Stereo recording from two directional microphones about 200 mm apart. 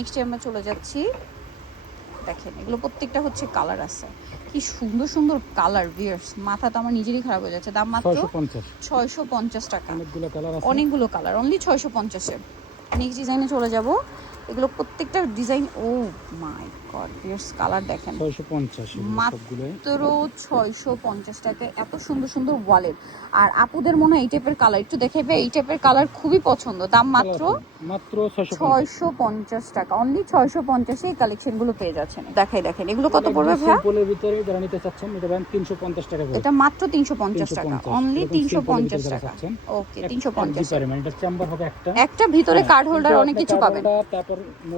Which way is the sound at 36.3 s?
15° right (ahead or behind).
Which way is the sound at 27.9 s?
30° left (ahead or behind).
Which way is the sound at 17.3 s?
20° right (ahead or behind).